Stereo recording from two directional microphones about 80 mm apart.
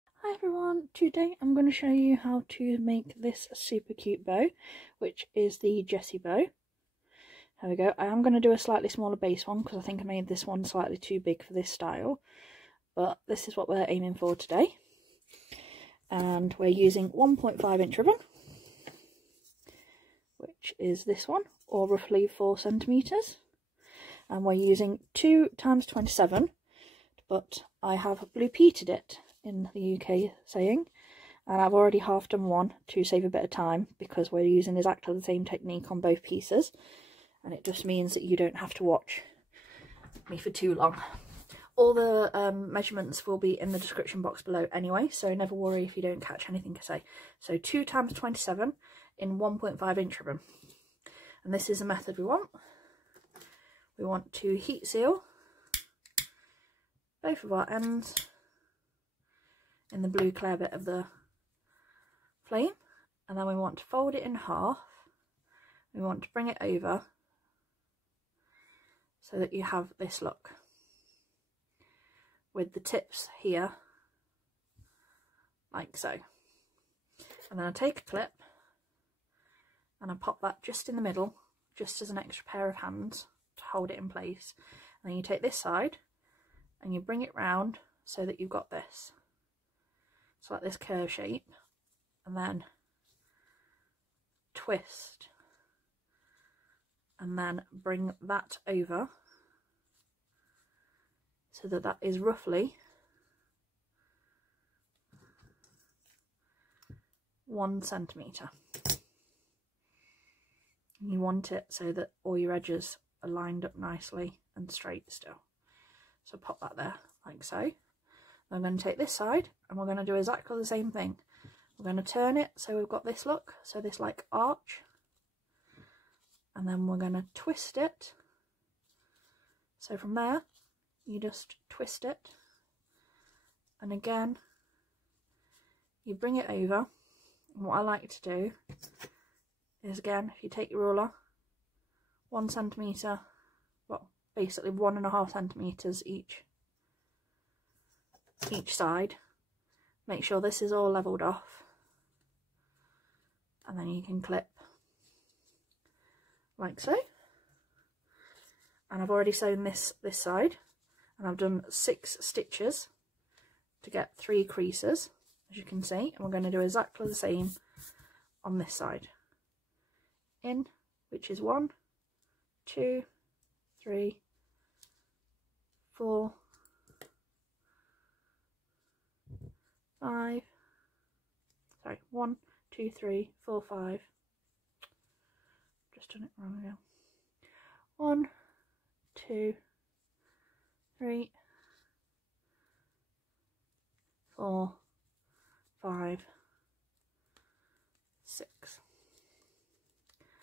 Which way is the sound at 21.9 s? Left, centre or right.
Right.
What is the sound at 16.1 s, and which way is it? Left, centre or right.
Speech, right.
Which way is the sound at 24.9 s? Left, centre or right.
Right.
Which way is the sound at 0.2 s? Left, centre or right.
Centre.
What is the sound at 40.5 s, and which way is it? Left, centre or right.
Speech, centre.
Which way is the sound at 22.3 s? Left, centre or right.
Centre.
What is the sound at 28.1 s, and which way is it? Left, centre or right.
A woman's voice, centre.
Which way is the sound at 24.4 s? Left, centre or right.
Right.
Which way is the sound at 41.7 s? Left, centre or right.
Right.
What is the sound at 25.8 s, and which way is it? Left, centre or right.
Speech, right.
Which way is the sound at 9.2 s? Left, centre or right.
Centre.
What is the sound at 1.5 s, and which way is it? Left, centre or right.
Speech, centre.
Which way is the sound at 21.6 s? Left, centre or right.
Centre.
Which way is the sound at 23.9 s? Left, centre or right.
Right.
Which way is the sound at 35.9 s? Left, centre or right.
Right.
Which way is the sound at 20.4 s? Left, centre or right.
Right.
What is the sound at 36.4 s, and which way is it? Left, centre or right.
Speech, right.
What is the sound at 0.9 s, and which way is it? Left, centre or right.
Speech, right.